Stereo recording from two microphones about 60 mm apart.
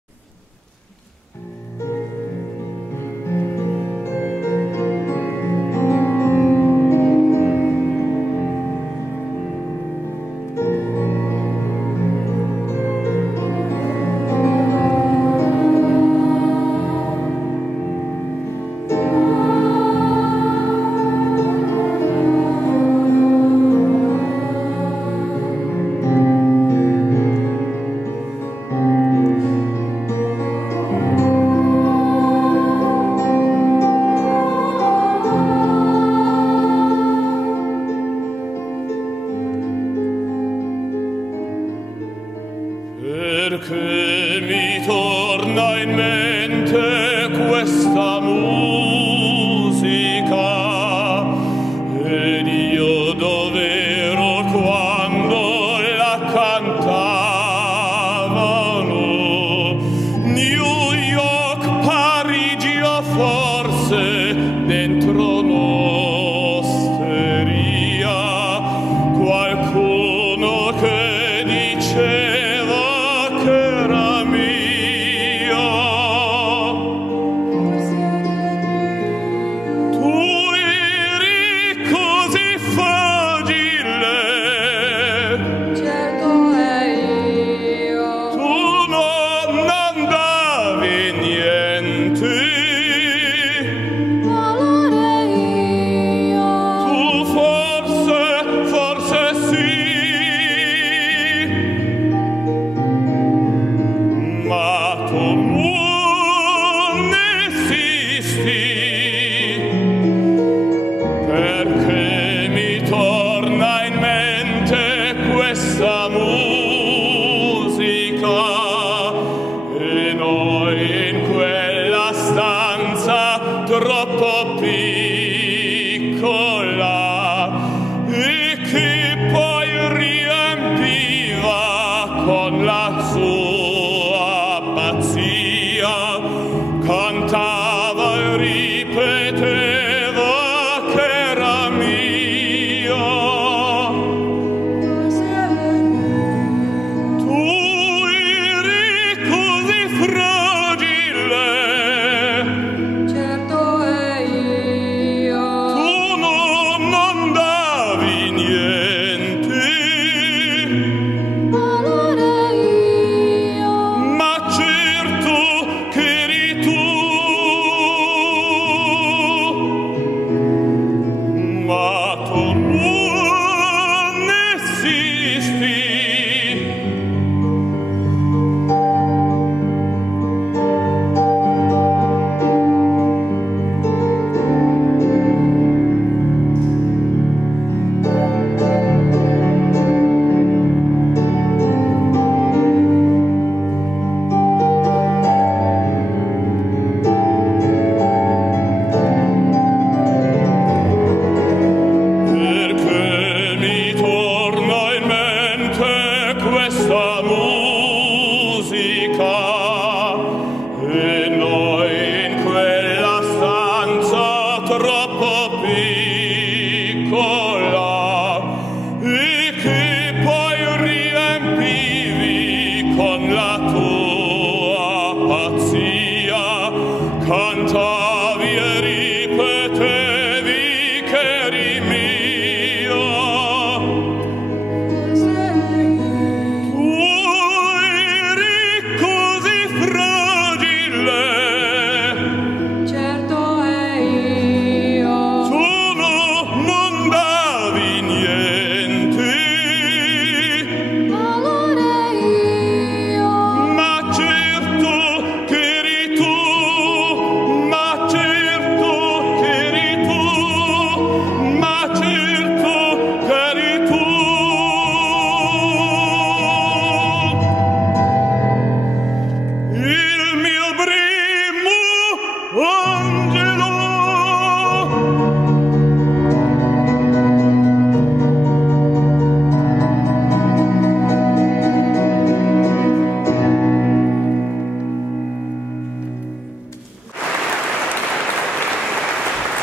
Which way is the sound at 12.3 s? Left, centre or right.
Left.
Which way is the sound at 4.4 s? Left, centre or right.
Left.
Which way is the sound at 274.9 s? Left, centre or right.
Left.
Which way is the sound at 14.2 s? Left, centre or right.
Left.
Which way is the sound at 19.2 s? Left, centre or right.
Left.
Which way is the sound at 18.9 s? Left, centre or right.
Left.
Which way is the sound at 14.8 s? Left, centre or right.
Left.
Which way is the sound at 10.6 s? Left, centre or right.
Left.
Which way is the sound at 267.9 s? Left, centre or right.
Left.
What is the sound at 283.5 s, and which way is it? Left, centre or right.
Music, left.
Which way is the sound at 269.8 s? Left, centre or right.
Centre.